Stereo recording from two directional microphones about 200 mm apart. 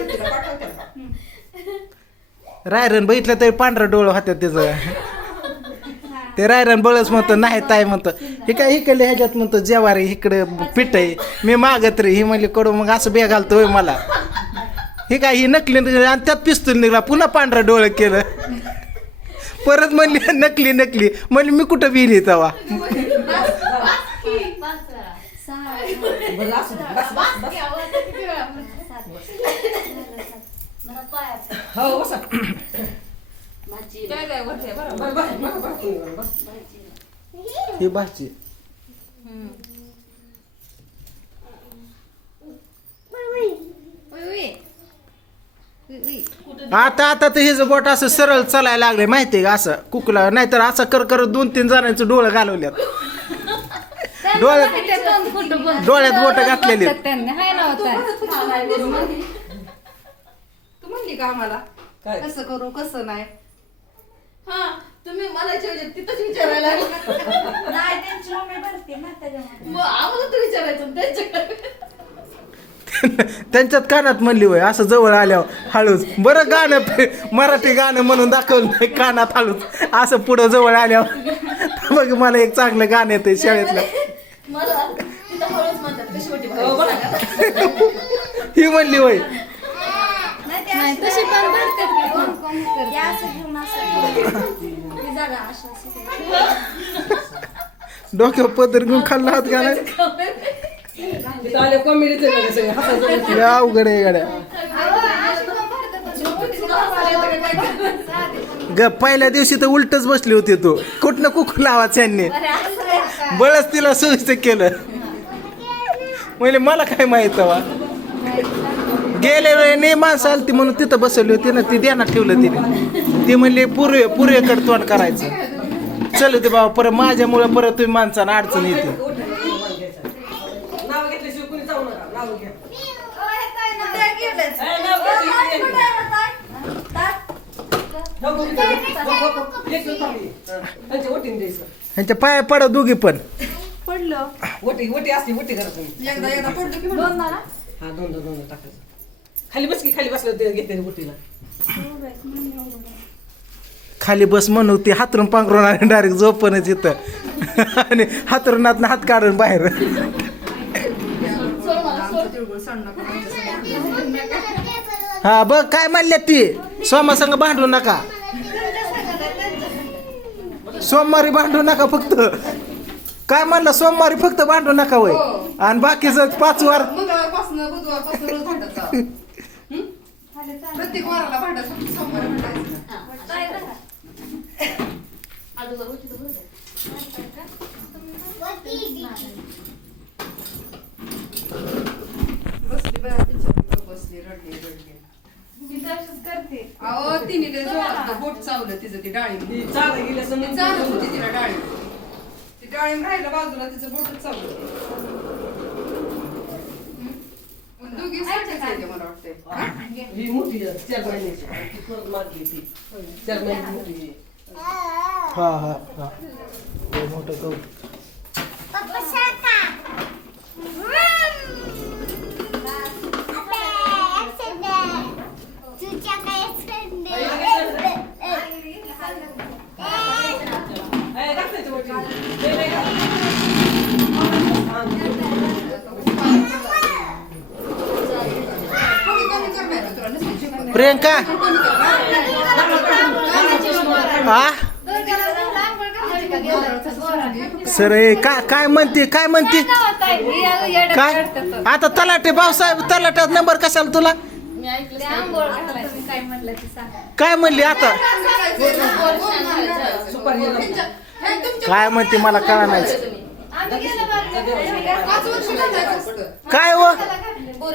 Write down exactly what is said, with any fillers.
रायरन बघितलं तरी पांढरं डोळं होत्या त्याचं. ते रायरन बळच म्हणतो नाही ताई म्हणतो हे काय इकडले ह्याच्यात म्हणतो जेवारी इकडे पीठ आहे मी मागत रे ही म्हणली कडू मग असं बे घालतोय मला हे काय ही नकली आणि त्यात पिस्तूल निघला पुन्हा पांढरं डोळं केलं परत म्हणली नकली नकली म्हणली मी कुठं बिली तवा. ही भाजी आता आता तर हिचं बोट असं सरळ चालायला लागले माहितीये का असं कुकला नाहीतर असं कर करत दोन तीन जणांचं डोळं घालवल्यात डोळ्यात डोळ्यात बोट घातलेली. तू म्हणली का आम्हाला कसं करू कसं नाही हा तुम्ही मला तिथंच विचारायला नाही त्यांची मम्मी भरते ना त्याच्यामुळे आम्हाला तर विचारायचं त्यांच्याकडे त्यांच्यात कानात म्हणली होय असं जवळ आल्यावर हळूच बरं गाणं मराठी गाणं म्हणून दाखवलं नाही कानात हळूच असं पुढं जवळ आल्यावर बघ मला एक चांगलं गाणं येतंय शाळेतलं ही म्हणली होय डोक्यावर पदर घेऊन खाल्ला हात घालाय अवघड आहे गाड्या ग पहिल्या दिवशी तर उलटच बसली होती तू कुठनं कुकू लावाच यांनी बळच तिला सोयीचं केलं म्हणजे मला काय माहित वा गेल्या वेळेने माणसं आली ती म्हणून तिथं बसवली होती ना ती ध्यानात ठेवलं तिने ती म्हणली पूर्वे पूर्वेकडे तोंड करायचं चल होते बाबा परत माझ्यामुळे परत तुम्ही माणसांना अडचण येते ह्यांच्या पाया पडा दोघी पण पडलं ओटी ओटी असते ओटी करा तुम्ही एकदा एकदा पडलं की दोन ना हा दोन दोन दोन टाकायचं खाली बस की खाली बसलं ते घेते ओटीला खाली बस म्हणू ती हातरून पांघरून आणि डायरेक्ट झोपणच इथं आणि हातरुणात हात काढून बाहेर हा बघ काय म्हणल्या ती सोमा संग भांडू नका सोमवारी भांडू नका फक्त काय म्हणलं सोमवारी फक्त भांडू नका वय आणि बाकीचं पाच वार प्रत्येक वाराला भांडायचं सोमवारी भांडायचं बसली रडली रडली अहो तिने बोट चावलं तिचं ती डाळिंब चालत होती तिला डाळिंब ती डाळिंब राहिलं बाजूला तिचं बोटच चावलं दोघी मला वाटतंय चार महिन्याची चार महिन्याची हा हा हा मोठं कौतुक प्रियंका हा सर काय काय म्हणते काय म्हणते काय आता तलाटे भाऊसाहेब तलाट्यात नंबर कशाला तुला काय म्हणली आता काय म्हणते मला कळा नाही काय हो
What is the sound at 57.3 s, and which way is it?
A woman's voice, 50° right (ahead or behind).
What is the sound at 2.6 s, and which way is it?
A woman's voice, 5° right (ahead or behind).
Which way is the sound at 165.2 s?
20° left (ahead or behind).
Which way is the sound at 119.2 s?
Centre (ahead or behind).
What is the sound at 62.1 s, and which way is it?
A woman's voice, 35° right (ahead or behind).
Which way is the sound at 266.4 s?
10° left (ahead or behind).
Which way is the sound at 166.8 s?
Centre (ahead or behind).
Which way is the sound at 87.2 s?
10° left (ahead or behind).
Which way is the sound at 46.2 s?
Centre (ahead or behind).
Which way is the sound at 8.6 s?
20° right (ahead or behind).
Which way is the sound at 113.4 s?
Centre (ahead or behind).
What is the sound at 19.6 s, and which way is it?
A woman's voice, centre (ahead or behind).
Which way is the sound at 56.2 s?
5° left (ahead or behind).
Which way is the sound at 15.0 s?
Centre (ahead or behind).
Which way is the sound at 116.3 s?
5° right (ahead or behind).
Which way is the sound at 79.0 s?
Centre (ahead or behind).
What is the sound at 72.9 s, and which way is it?
Speech, centre (ahead or behind).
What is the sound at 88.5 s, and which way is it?
A man's voice, 5° right (ahead or behind).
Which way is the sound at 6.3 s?
5° right (ahead or behind).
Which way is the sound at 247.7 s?
10° left (ahead or behind).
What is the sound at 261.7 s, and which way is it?
A man's voice, 5° left (ahead or behind).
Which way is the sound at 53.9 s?
5° left (ahead or behind).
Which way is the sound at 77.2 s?
15° right (ahead or behind).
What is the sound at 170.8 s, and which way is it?
A man's voice, 15° right (ahead or behind).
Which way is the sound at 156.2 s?
Centre (ahead or behind).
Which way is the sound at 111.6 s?
10° left (ahead or behind).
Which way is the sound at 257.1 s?
Centre (ahead or behind).